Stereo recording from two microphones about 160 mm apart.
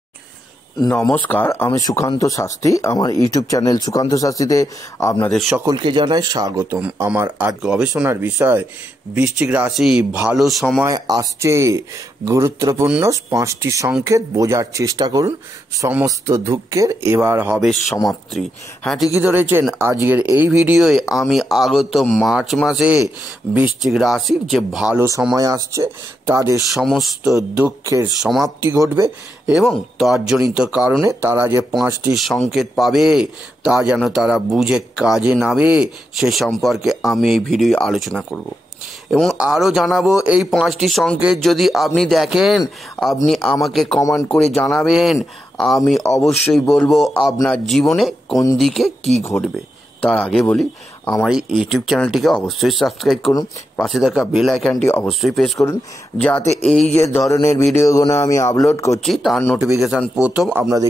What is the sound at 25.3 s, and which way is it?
Speech, 20° right (ahead or behind).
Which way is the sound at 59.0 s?
Centre (ahead or behind).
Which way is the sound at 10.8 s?
25° right (ahead or behind).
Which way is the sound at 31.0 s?
15° right (ahead or behind).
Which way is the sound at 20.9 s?
Centre (ahead or behind).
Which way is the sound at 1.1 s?
10° left (ahead or behind).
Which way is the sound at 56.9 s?
15° left (ahead or behind).